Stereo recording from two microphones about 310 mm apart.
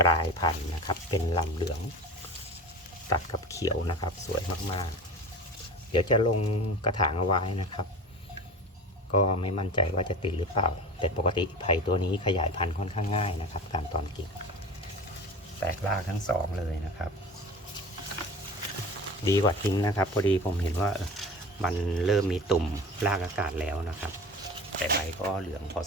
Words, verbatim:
กลายพันธุ์นะครับเป็นลำเหลืองตัดกับเขียวนะครับสวยมากๆเดี๋ยวจะลงกระถางเอาไว้นะครับก็ไม่มั่นใจว่าจะติดหรือเปล่าแต่ปกติไผ่ตัวนี้ขยายพันธุ์ค่อนข้างง่ายนะครับตามตอนกิ่งแตกรากทั้งสองเลยนะครับดีกว่าทิ้งนะครับพอดีผมเห็นว่ามันเริ่มมีตุ่มรากอากาศแล้วนะครับแต่ใบก็เหลืองพอ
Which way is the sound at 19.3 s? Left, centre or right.
Centre.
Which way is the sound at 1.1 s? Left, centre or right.
Centre.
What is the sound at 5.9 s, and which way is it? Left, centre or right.
Speech, centre.